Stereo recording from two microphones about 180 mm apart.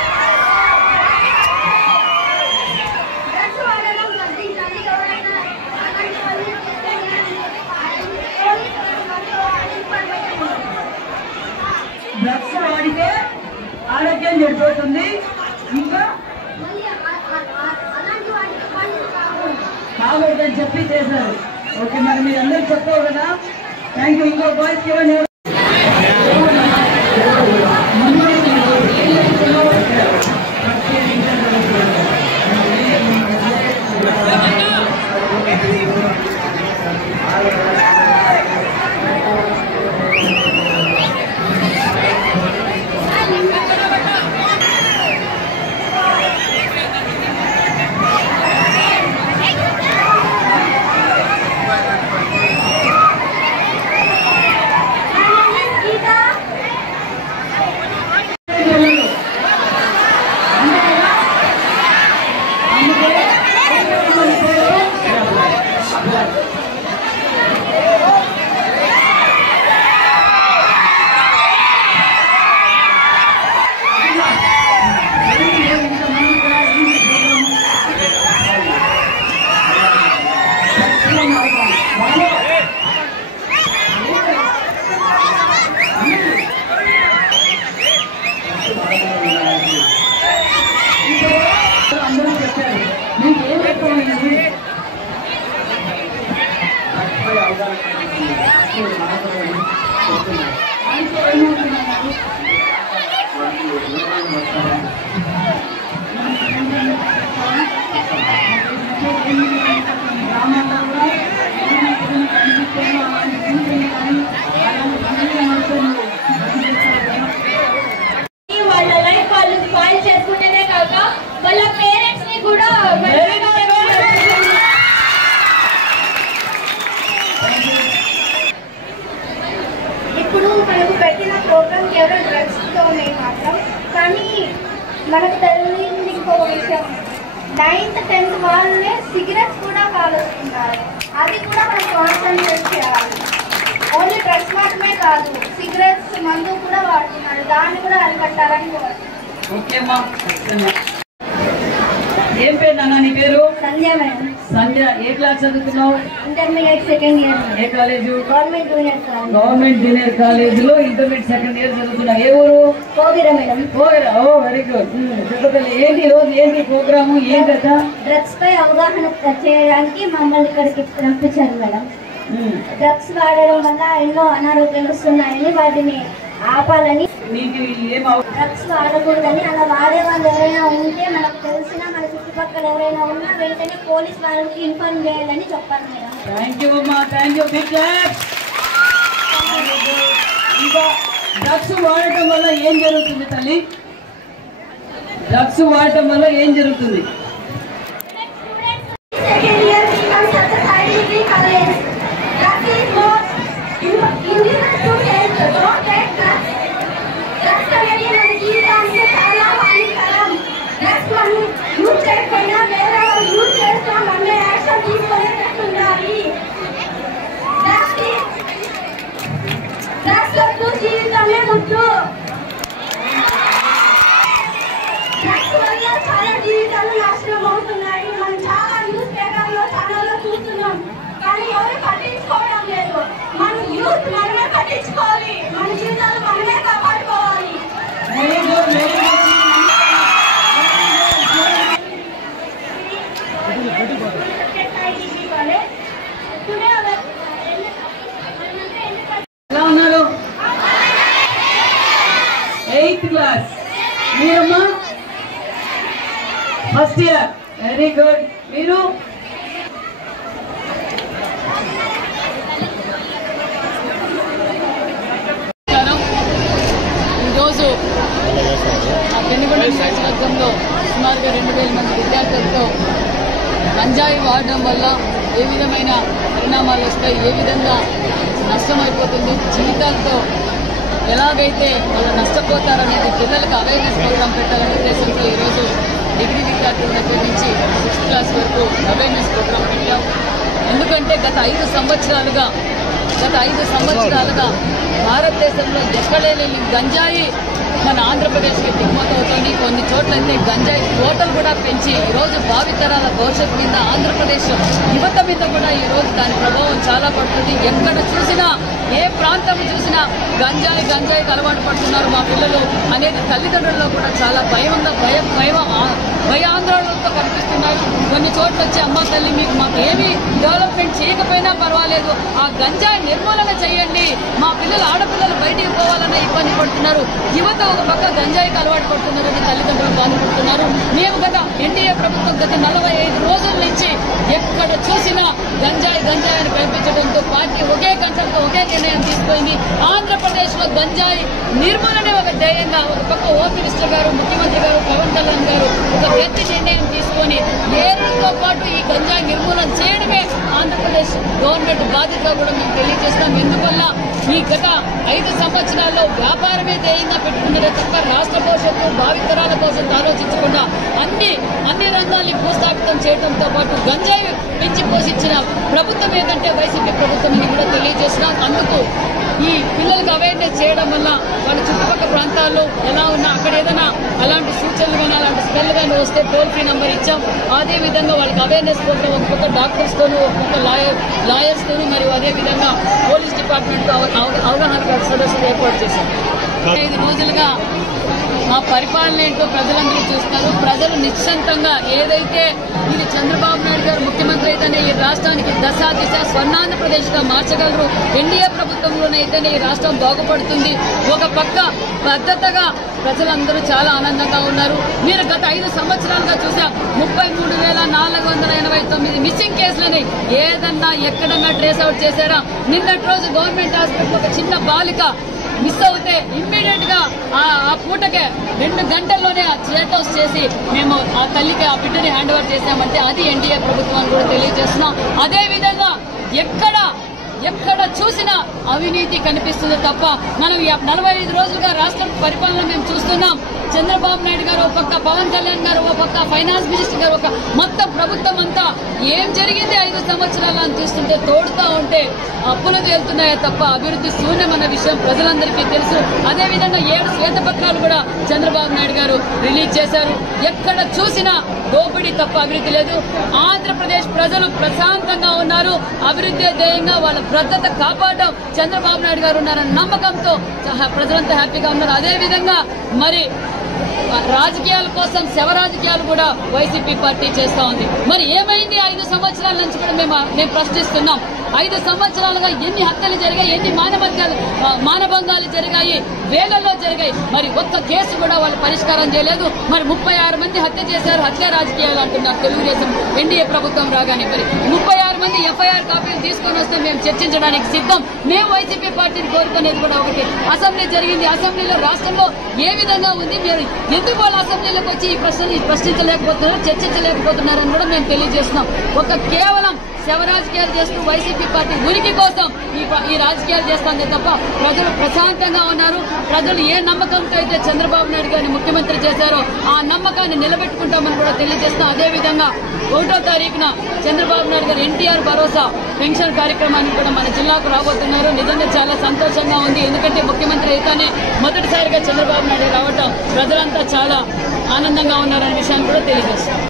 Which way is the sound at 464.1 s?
25° right (ahead or behind).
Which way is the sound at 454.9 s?
30° right (ahead or behind).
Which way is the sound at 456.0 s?
25° right (ahead or behind).